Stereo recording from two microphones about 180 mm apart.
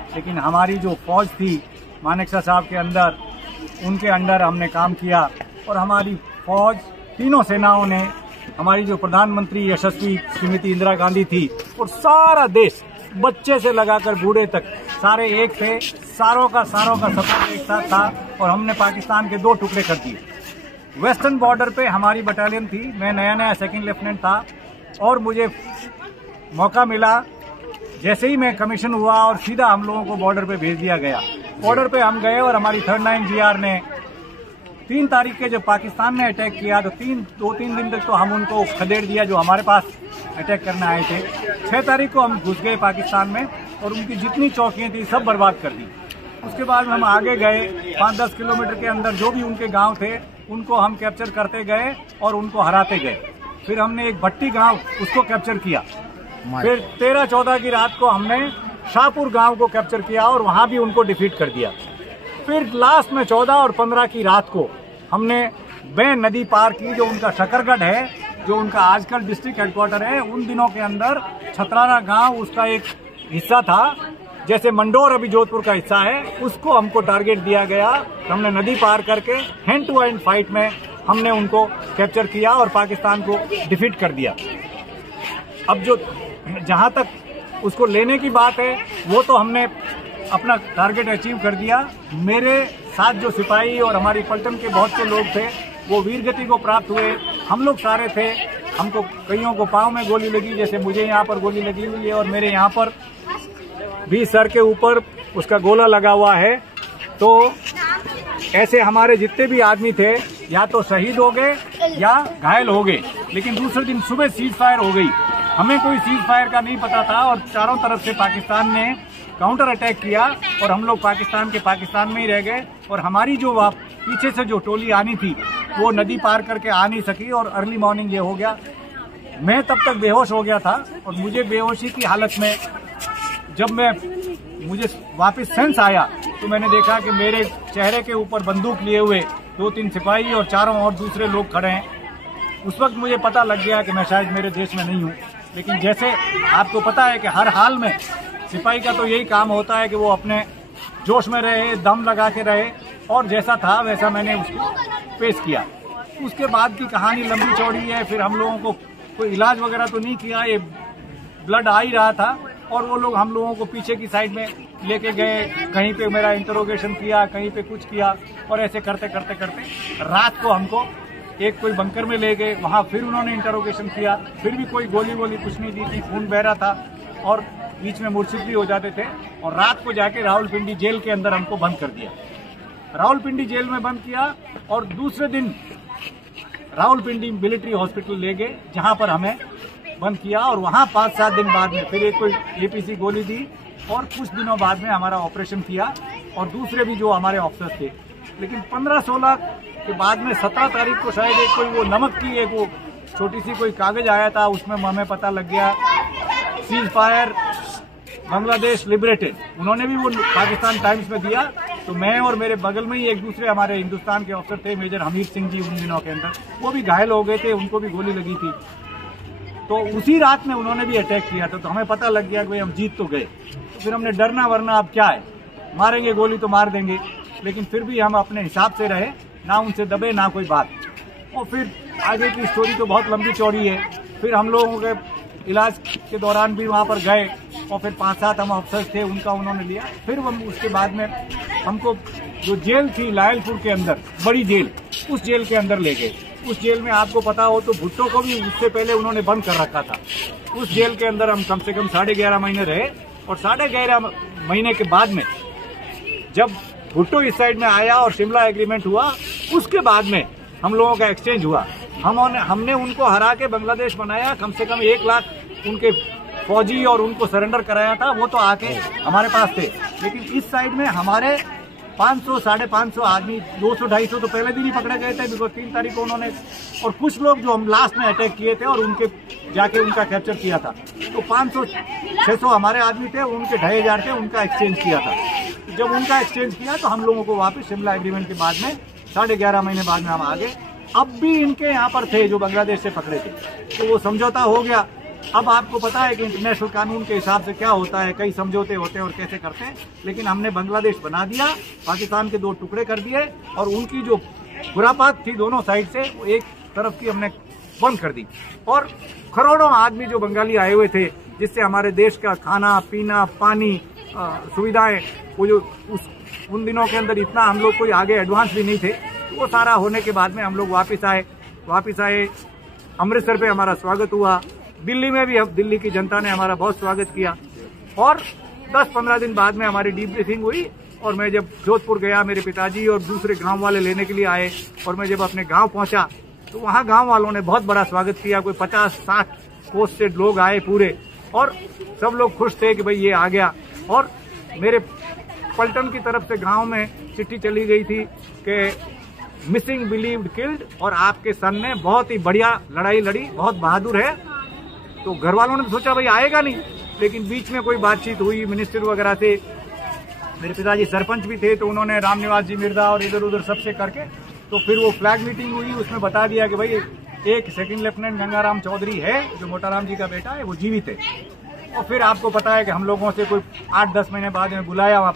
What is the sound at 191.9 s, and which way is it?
A man's voice, 25° right (ahead or behind).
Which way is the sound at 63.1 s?
5° right (ahead or behind).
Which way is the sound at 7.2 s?
25° right (ahead or behind).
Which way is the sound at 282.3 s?
25° right (ahead or behind).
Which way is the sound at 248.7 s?
30° right (ahead or behind).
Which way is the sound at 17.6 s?
5° right (ahead or behind).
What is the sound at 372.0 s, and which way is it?
A man's voice, 20° right (ahead or behind).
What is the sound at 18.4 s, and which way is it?
Speech, 25° right (ahead or behind).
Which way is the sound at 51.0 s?
15° right (ahead or behind).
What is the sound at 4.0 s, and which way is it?
Chopping, 15° right (ahead or behind).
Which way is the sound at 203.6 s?
25° right (ahead or behind).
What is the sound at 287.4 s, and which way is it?
A man's voice, 25° right (ahead or behind).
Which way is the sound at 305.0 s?
25° right (ahead or behind).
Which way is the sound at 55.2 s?
20° right (ahead or behind).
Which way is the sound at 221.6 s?
10° right (ahead or behind).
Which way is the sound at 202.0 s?
25° right (ahead or behind).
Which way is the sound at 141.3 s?
5° left (ahead or behind).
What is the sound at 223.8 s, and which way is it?
A man's voice, 25° right (ahead or behind).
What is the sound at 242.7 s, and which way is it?
A man's voice, 30° right (ahead or behind).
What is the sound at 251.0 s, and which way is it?
Speech, 35° right (ahead or behind).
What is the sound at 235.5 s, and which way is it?
A man's voice, 25° right (ahead or behind).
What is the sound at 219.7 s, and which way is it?
A man's voice, 25° right (ahead or behind).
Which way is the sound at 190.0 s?
25° right (ahead or behind).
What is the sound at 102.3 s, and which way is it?
Speech, 35° right (ahead or behind).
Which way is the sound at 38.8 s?
15° right (ahead or behind).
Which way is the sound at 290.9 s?
25° right (ahead or behind).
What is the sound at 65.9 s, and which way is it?
A man's voice, 20° right (ahead or behind).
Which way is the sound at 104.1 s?
40° right (ahead or behind).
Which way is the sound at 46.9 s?
20° right (ahead or behind).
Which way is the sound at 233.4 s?
25° right (ahead or behind).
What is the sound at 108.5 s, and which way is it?
A man's voice, 45° right (ahead or behind).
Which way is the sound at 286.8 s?
10° right (ahead or behind).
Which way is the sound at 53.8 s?
5° right (ahead or behind).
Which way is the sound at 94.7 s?
Centre (ahead or behind).